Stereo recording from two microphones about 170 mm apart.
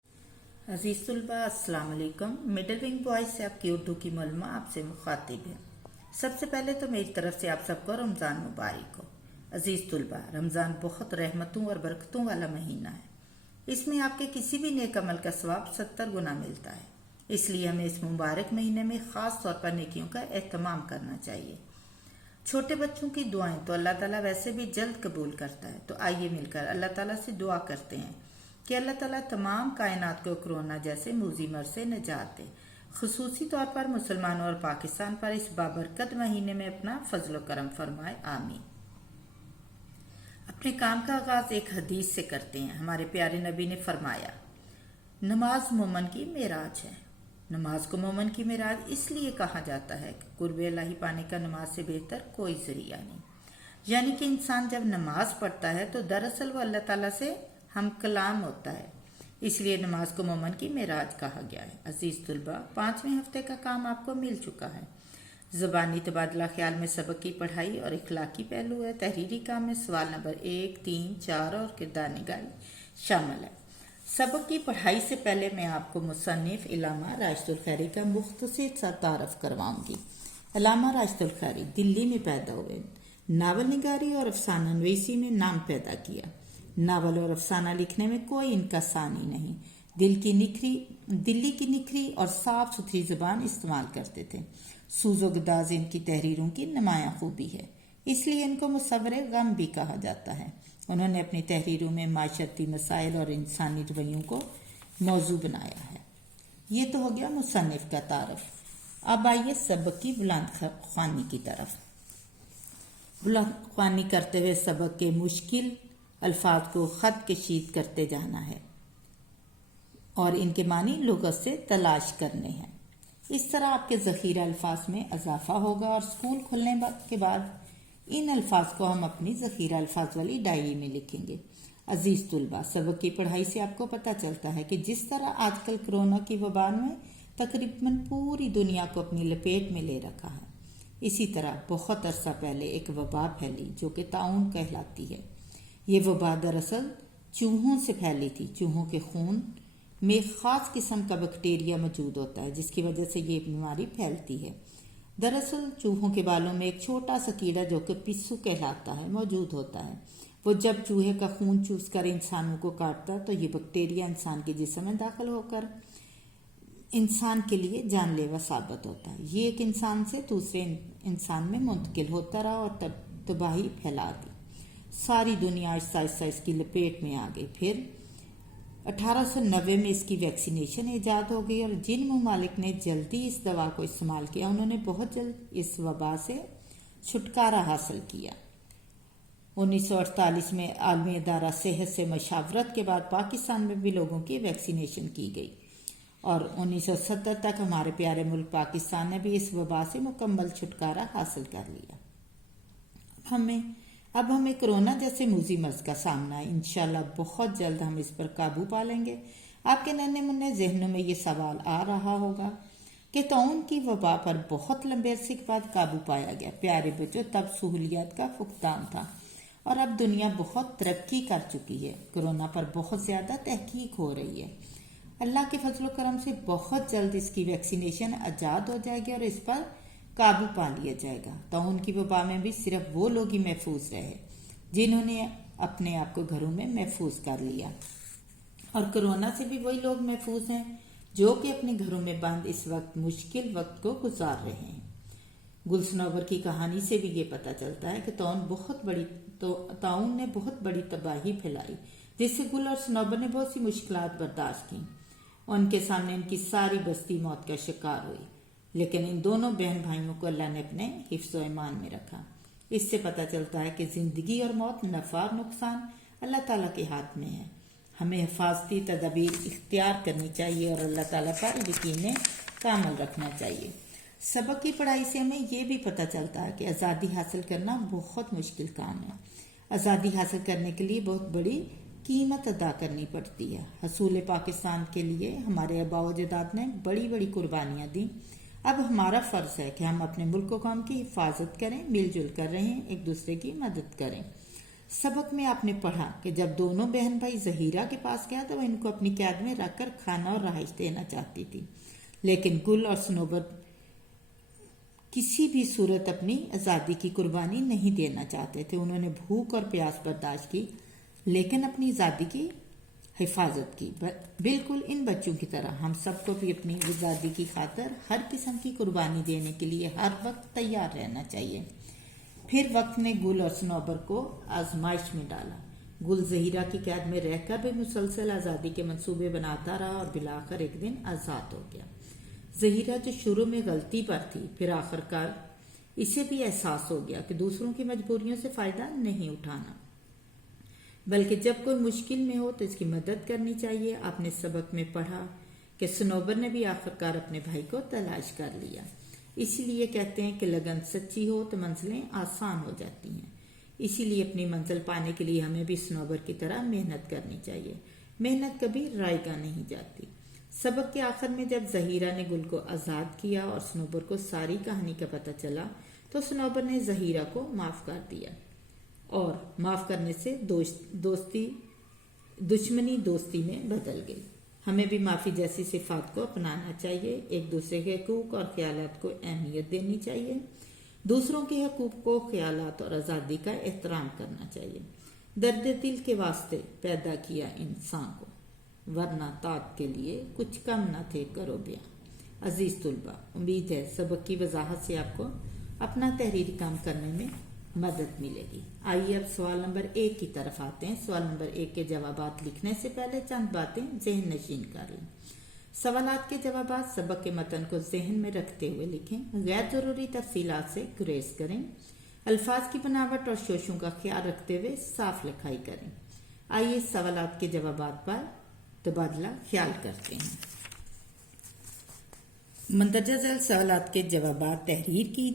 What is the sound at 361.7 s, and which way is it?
A woman's voice, 35° right (ahead or behind).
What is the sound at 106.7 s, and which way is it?
A woman's voice, 40° right (ahead or behind).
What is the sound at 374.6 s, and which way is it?
A woman's voice, 35° right (ahead or behind).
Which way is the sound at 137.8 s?
25° right (ahead or behind).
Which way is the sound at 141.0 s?
35° right (ahead or behind).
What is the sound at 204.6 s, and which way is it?
A woman's voice, 35° right (ahead or behind).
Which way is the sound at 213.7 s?
40° right (ahead or behind).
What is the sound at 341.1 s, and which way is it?
A woman's voice, 35° right (ahead or behind).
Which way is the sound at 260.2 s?
35° right (ahead or behind).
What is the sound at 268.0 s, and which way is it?
Speech, 40° right (ahead or behind).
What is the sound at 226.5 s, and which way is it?
A woman's voice, 40° right (ahead or behind).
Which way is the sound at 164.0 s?
30° right (ahead or behind).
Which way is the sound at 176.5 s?
35° right (ahead or behind).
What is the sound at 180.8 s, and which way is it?
A woman's voice, 35° right (ahead or behind).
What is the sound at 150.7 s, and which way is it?
A woman's voice, 35° right (ahead or behind).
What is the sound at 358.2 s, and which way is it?
A woman's voice, 35° right (ahead or behind).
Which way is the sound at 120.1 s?
30° right (ahead or behind).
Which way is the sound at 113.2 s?
35° right (ahead or behind).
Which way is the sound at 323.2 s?
35° right (ahead or behind).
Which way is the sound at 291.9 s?
45° right (ahead or behind).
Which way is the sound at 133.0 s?
30° right (ahead or behind).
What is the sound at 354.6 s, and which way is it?
A woman's voice, 35° right (ahead or behind).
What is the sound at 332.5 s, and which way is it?
A woman's voice, 35° right (ahead or behind).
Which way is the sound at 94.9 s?
40° right (ahead or behind).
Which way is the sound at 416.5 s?
40° right (ahead or behind).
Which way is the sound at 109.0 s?
35° right (ahead or behind).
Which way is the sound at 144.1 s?
35° right (ahead or behind).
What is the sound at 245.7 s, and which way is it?
A woman's voice, 25° right (ahead or behind).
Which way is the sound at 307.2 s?
45° right (ahead or behind).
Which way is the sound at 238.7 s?
35° right (ahead or behind).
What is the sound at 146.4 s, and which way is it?
A woman's voice, 65° right (ahead or behind).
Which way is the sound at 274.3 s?
50° right (ahead or behind).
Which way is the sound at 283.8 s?
40° right (ahead or behind).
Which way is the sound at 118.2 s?
30° right (ahead or behind).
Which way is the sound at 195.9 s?
40° right (ahead or behind).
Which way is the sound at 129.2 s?
15° right (ahead or behind).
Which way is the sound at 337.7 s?
35° right (ahead or behind).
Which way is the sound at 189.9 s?
40° right (ahead or behind).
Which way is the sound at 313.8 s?
45° right (ahead or behind).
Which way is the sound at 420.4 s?
10° right (ahead or behind).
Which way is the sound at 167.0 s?
30° right (ahead or behind).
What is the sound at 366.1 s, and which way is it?
A woman's voice, 40° right (ahead or behind).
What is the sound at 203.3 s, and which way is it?
A woman's voice, 35° right (ahead or behind).